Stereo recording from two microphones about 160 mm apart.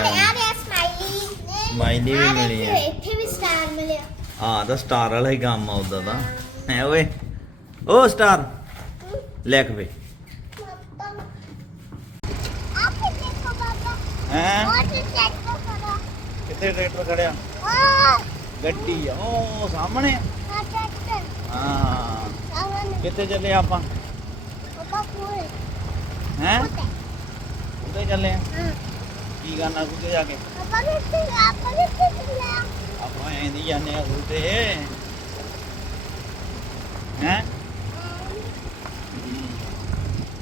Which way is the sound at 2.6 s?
30° right (ahead or behind).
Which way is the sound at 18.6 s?
15° right (ahead or behind).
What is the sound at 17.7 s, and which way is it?
Speech, 15° left (ahead or behind).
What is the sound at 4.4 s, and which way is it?
A man's voice, 5° right (ahead or behind).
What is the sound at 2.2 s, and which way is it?
Speech, 20° right (ahead or behind).